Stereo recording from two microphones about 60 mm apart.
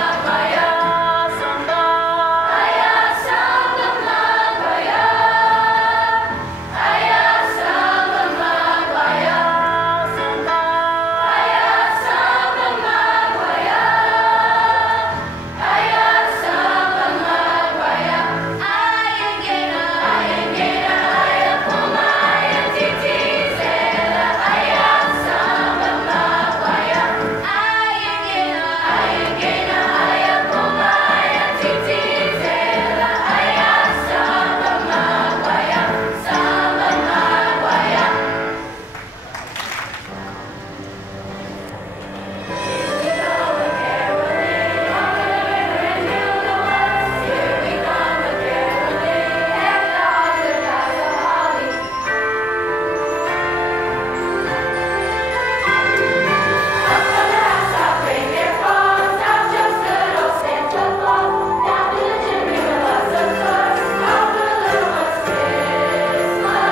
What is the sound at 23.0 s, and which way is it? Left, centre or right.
Music, centre.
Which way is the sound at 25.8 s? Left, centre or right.
Centre.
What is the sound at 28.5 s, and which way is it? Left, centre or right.
Music, centre.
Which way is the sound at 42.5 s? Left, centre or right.
Right.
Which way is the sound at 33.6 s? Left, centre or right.
Centre.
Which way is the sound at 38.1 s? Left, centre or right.
Right.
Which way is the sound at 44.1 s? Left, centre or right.
Centre.